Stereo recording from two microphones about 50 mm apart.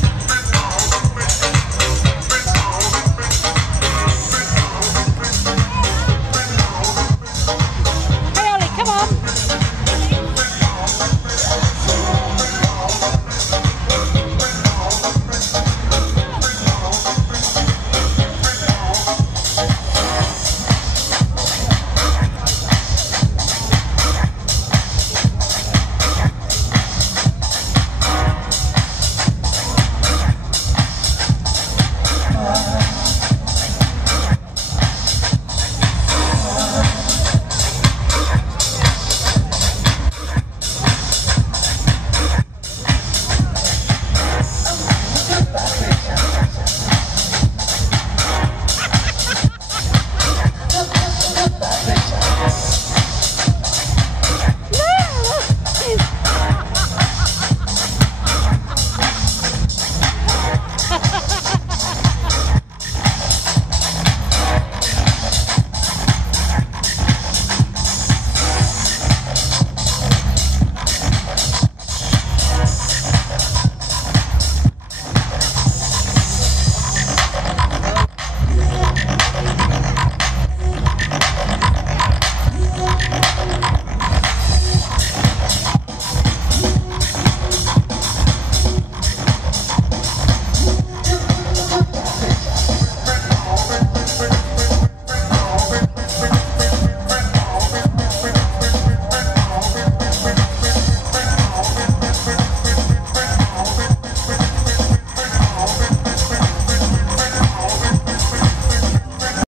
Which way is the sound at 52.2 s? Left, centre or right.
Centre.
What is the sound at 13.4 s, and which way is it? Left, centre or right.
Music, right.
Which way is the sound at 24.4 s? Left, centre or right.
Right.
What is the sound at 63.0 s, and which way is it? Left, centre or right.
Music, right.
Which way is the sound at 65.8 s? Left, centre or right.
Right.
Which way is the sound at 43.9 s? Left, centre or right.
Right.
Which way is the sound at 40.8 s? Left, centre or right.
Right.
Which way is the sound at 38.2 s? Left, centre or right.
Centre.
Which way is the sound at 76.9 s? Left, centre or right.
Centre.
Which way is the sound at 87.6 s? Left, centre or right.
Right.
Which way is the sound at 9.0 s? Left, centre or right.
Right.